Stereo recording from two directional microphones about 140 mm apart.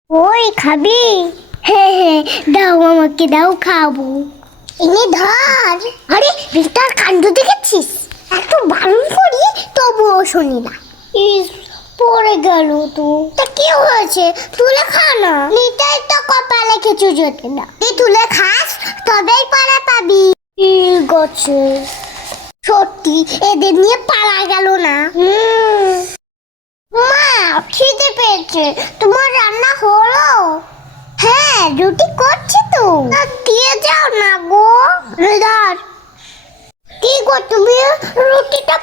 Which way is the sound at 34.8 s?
15° left (ahead or behind).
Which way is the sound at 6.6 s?
5° left (ahead or behind).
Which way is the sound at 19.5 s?
25° left (ahead or behind).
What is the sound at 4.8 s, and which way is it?
A child's voice, 25° left (ahead or behind).